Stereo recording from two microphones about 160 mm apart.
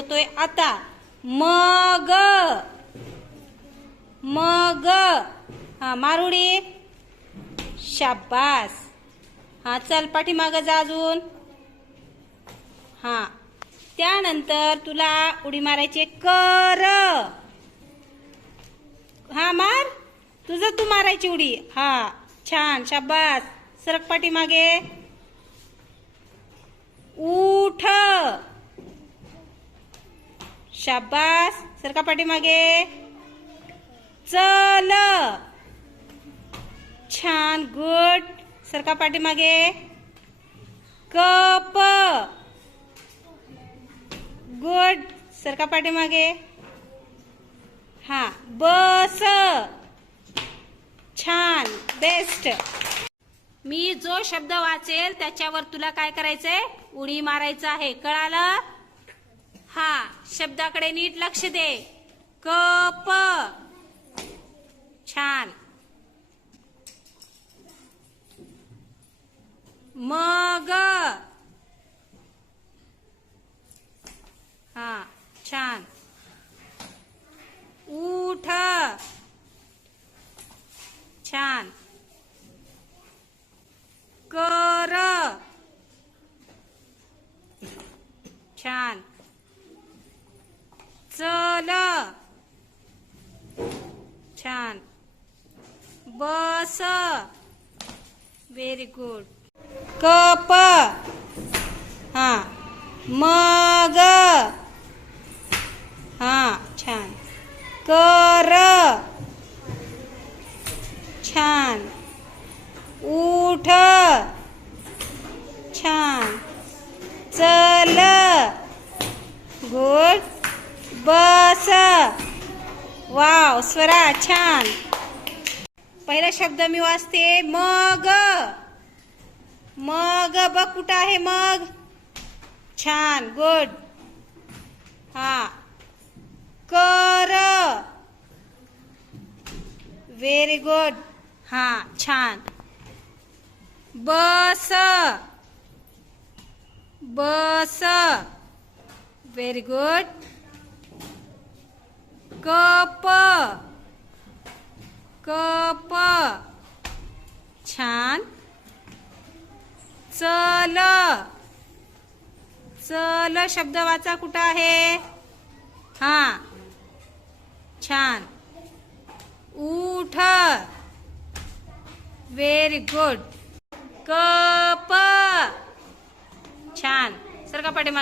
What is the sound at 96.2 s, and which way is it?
Speech, 5° right (ahead or behind).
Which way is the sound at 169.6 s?
5° right (ahead or behind).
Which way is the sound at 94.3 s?
5° right (ahead or behind).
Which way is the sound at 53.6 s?
Centre (ahead or behind).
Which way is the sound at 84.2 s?
10° right (ahead or behind).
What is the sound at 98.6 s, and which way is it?
Speech, 10° right (ahead or behind).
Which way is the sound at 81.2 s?
10° right (ahead or behind).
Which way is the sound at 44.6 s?
10° right (ahead or behind).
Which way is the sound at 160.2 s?
5° right (ahead or behind).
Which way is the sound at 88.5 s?
5° right (ahead or behind).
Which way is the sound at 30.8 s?
10° right (ahead or behind).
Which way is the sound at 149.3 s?
5° right (ahead or behind).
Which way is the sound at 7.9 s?
5° right (ahead or behind).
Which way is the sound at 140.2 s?
Centre (ahead or behind).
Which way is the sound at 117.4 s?
5° right (ahead or behind).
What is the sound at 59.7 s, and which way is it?
A woman's voice, centre (ahead or behind).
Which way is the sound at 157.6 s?
5° right (ahead or behind).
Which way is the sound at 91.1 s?
5° right (ahead or behind).